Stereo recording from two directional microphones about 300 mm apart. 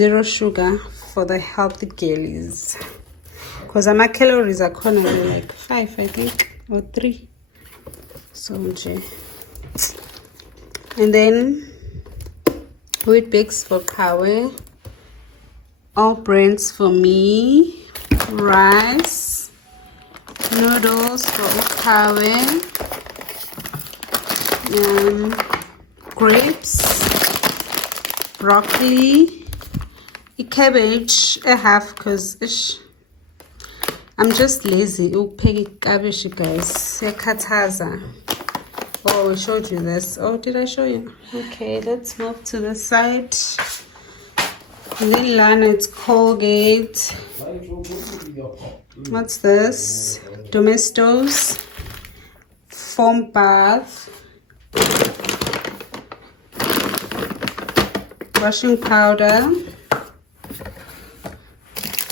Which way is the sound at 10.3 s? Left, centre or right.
Centre.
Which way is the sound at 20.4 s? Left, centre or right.
Centre.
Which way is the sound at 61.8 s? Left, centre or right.
Centre.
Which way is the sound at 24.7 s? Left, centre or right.
Centre.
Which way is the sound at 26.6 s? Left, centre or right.
Left.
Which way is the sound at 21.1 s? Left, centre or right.
Centre.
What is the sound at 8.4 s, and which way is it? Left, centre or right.
Speech, centre.